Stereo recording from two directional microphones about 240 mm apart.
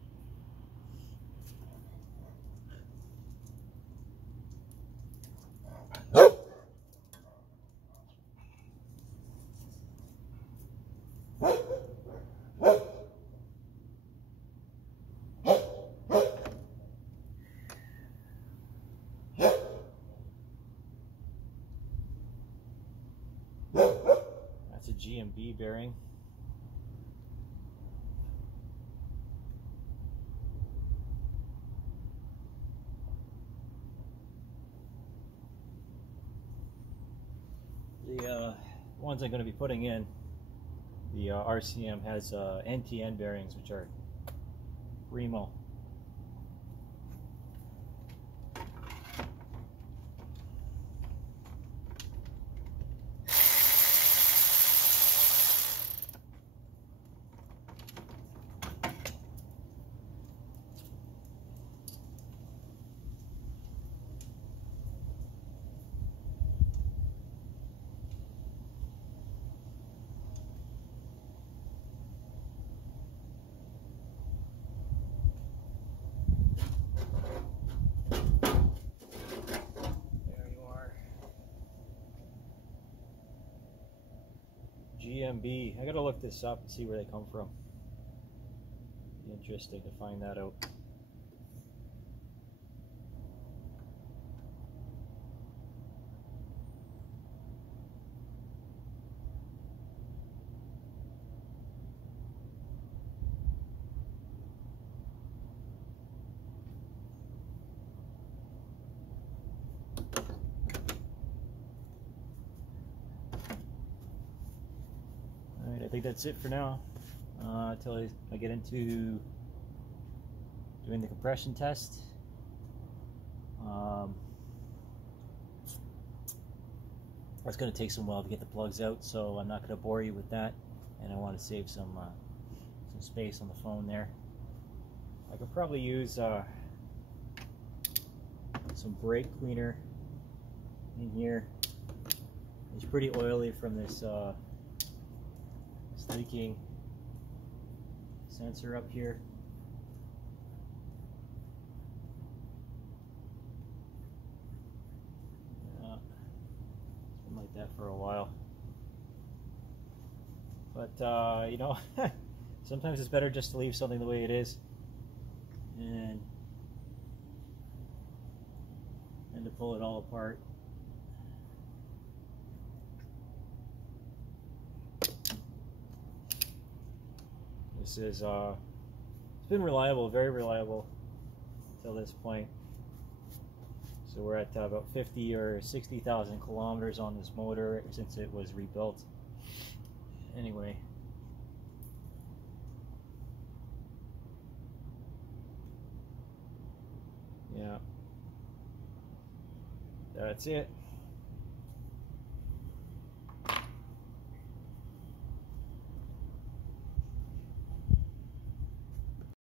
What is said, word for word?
That's a G M B bearing. The uh, ones I'm going to be putting in, the uh, R C M has uh, N T N bearings, which are Remo. G M B. I gotta look this up and see where they come from. Be interesting to find that out. I think that's it for now, uh, until I, I get into doing the compression test. Um, it's going to take some while to get the plugs out, so I'm not going to bore you with that, and I want to save some uh, some space on the phone there. I could probably use uh, some brake cleaner in here. It's pretty oily from this uh, leaking sensor up here. Uh, it's been like that for a while, but uh, you know, sometimes it's better just to leave something the way it is, and and to pull it all apart. This is, uh, it's been reliable, very reliable till this point. So we're at uh, about fifty or sixty thousand kilometers on this motor since it was rebuilt. Anyway. Yeah. That's it.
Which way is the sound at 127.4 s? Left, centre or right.
Centre.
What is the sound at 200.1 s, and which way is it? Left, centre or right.
Speech, left.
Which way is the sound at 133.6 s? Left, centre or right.
Centre.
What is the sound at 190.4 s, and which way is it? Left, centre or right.
Speech, centre.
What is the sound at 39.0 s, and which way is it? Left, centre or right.
Speech, left.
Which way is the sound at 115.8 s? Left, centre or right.
Centre.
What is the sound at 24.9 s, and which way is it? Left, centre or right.
Speech, left.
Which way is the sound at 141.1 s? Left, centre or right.
Centre.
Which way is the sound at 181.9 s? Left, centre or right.
Left.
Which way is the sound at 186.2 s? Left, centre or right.
Centre.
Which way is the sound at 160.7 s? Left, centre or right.
Left.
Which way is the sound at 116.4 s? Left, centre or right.
Centre.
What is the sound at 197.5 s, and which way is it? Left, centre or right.
Speech, left.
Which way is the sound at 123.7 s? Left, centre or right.
Centre.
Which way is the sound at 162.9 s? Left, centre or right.
Centre.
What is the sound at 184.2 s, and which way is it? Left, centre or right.
Speech, left.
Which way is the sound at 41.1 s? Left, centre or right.
Centre.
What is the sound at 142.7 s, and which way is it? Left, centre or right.
Speech, centre.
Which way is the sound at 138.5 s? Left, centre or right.
Centre.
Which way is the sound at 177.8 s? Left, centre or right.
Centre.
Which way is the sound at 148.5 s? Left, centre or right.
Centre.